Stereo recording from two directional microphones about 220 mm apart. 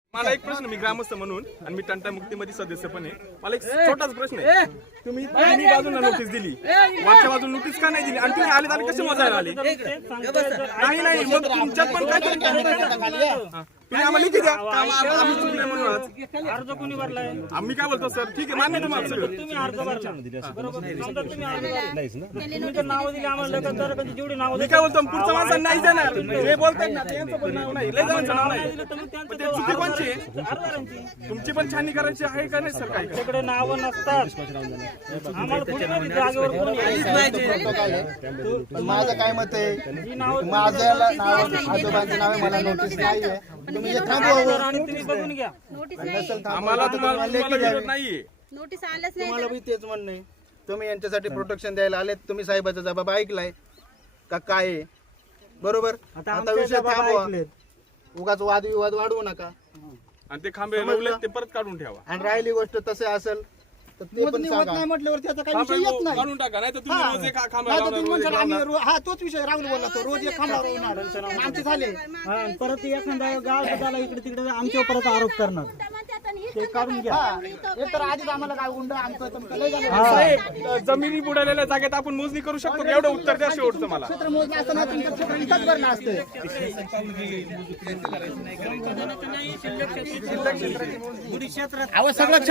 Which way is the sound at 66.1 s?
25° right (ahead or behind).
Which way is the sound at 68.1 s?
30° left (ahead or behind).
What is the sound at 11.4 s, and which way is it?
Speech, 25° right (ahead or behind).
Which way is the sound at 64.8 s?
35° left (ahead or behind).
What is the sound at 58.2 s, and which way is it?
Speech, 15° right (ahead or behind).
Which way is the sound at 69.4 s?
35° left (ahead or behind).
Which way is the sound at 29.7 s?
5° right (ahead or behind).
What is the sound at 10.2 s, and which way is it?
Speech, 45° right (ahead or behind).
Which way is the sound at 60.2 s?
5° right (ahead or behind).